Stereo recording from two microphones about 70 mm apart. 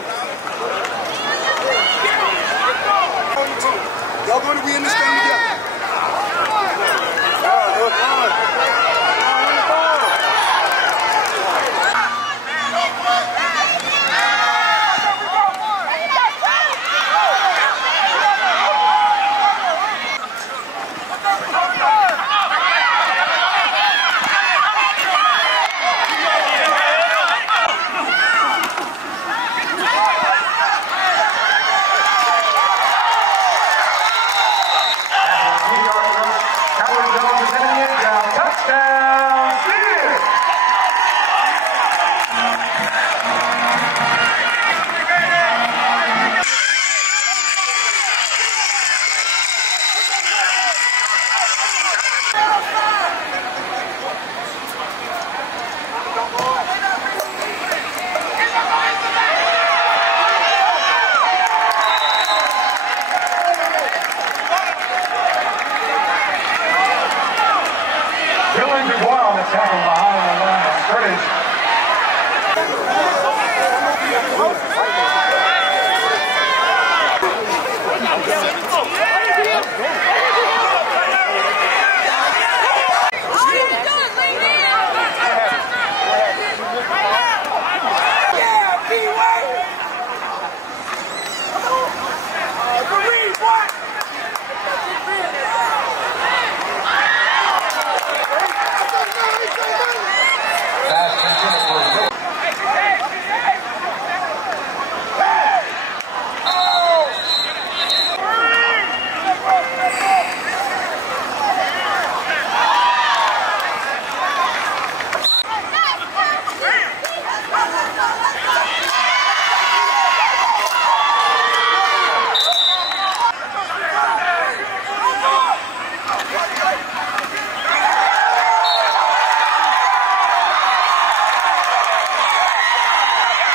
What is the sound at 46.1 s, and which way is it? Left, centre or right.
Music, centre.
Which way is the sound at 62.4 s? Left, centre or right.
Right.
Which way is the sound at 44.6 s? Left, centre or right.
Right.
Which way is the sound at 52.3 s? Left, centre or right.
Right.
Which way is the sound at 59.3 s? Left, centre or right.
Right.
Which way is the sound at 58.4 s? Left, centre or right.
Right.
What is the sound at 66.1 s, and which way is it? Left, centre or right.
Run, right.